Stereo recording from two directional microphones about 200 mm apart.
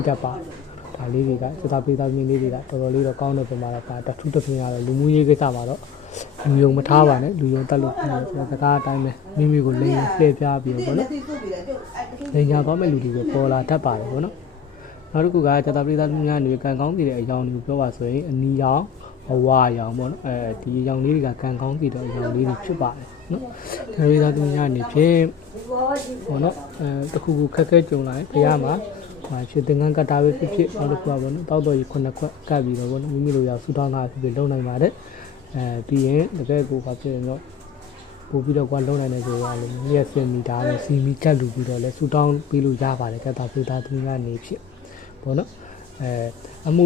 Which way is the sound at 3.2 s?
40° left (ahead or behind).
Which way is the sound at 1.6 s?
40° left (ahead or behind).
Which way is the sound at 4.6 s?
35° left (ahead or behind).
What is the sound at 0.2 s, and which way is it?
Speech, 35° left (ahead or behind).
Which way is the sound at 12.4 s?
45° left (ahead or behind).